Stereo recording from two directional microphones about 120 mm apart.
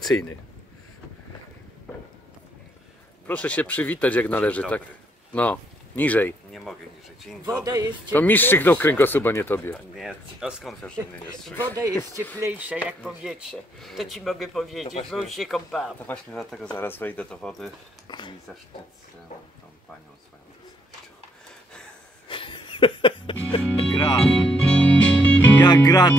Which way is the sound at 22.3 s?
45° left (ahead or behind).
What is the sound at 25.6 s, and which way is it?
Music, 35° left (ahead or behind).